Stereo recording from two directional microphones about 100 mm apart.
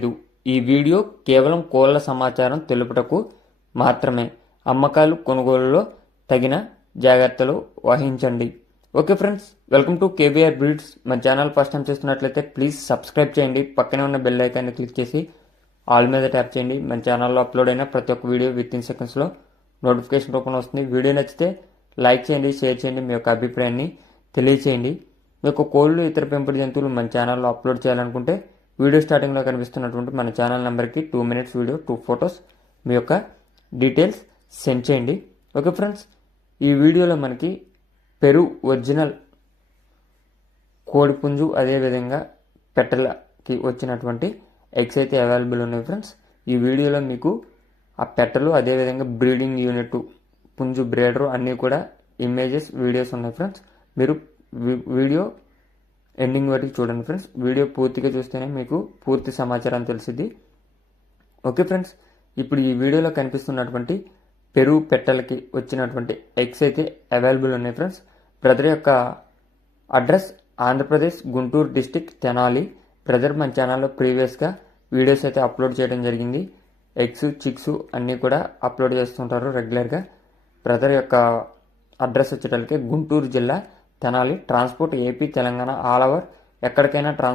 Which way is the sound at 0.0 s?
70° left (ahead or behind).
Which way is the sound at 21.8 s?
40° left (ahead or behind).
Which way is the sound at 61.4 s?
35° left (ahead or behind).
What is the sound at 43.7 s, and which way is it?
Speech, 30° left (ahead or behind).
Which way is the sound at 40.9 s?
30° left (ahead or behind).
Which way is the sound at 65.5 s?
30° left (ahead or behind).